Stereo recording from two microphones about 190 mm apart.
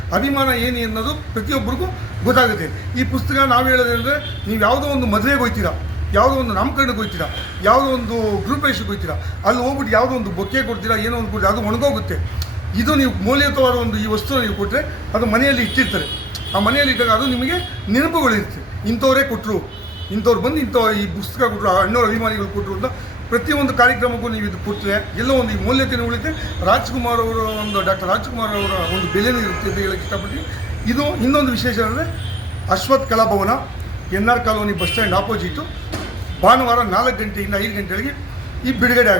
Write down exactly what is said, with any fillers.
ಅಭಿಮಾನ ಏನು ಅನ್ನೋದು ಪ್ರತಿಯೊಬ್ಬರಿಗೂ ಗೊತ್ತಾಗುತ್ತೆ. ಈ ಪುಸ್ತಕ ನಾವು ಹೇಳೋದಂದರೆ, ನೀವು ಯಾವುದೋ ಒಂದು ಮದುವೆಗೆ ಹೋಗ್ತೀರಾ, ಯಾವುದೋ ಒಂದು ನಾಮಕರಣಕ್ಕೆ ಹೋಗ್ತೀರಾ, ಯಾವುದೋ ಒಂದು ಗೃಹಪ್ರವೇಶಕ್ಕೆ ಹೋಗ್ತೀರಾ, ಅಲ್ಲಿ ಹೋಗ್ಬಿಟ್ಟು ಯಾವುದೋ ಒಂದು ಬೊಕ್ಕೆ ಕೊಡ್ತೀರಾ, ಏನೋ ಒಂದು ಕೊಡ್ತೀರಾ, ಅದು ಒಣಗೋಗುತ್ತೆ. ಇದು ನೀವು ಮೌಲ್ಯಯುತವಾದ ಒಂದು ಈ ವಸ್ತುನ ನೀವು ಕೊಟ್ಟರೆ ಅದು ಮನೆಯಲ್ಲಿ ಇಟ್ಟಿರ್ತಾರೆ. ಆ ಮನೆಯಲ್ಲಿ ಇಟ್ಟಾಗ ಅದು ನಿಮಗೆ ನೆನಪುಗಳಿರುತ್ತೆ. ಇಂಥವರೇ ಕೊಟ್ಟರು, ಇಂಥವ್ರು ಬಂದು ಇಂಥ ಈ ಪುಸ್ತಕ ಕೊಟ್ಟರು, ಅಣ್ಣವ್ರ ಅಭಿಮಾನಿಗಳು ಕೊಟ್ಟರು ಅಂತ ಪ್ರತಿಯೊಂದು ಕಾರ್ಯಕ್ರಮಕ್ಕೂ ನೀವು ಇದು ಕೊಟ್ಟರೆ ಎಲ್ಲೋ ಒಂದು ಈ ಮೌಲ್ಯತೆಯನ್ನು ಉಳಿತೆ. ರಾಜ್ಕುಮಾರ್ ಅವರ ಒಂದು ಡಾಕ್ಟರ್ ರಾಜ್ಕುಮಾರ್ ಅವರ ಒಂದು ಬೆಲೆನೂ ಇರುತ್ತೆ ಅಂತ ಹೇಳಕ್ಕೆ ಇಷ್ಟಪಡ್ತೀನಿ. ಇದು ಇನ್ನೊಂದು ವಿಶೇಷ ಅಂದರೆ Ashwath Kalabhavan, N R colony bus stand ಆಪೋಸಿಟು, ಭಾನುವಾರ ನಾಲ್ಕು ಗಂಟೆಯಿಂದ ಐದು ಗಂಟೆಗೆ ಈ ಬಿಡುಗಡೆ ಆಗುತ್ತೆ.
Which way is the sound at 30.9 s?
15° left (ahead or behind).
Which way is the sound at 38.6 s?
20° left (ahead or behind).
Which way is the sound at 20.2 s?
20° left (ahead or behind).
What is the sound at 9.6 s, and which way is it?
A man's voice, 15° left (ahead or behind).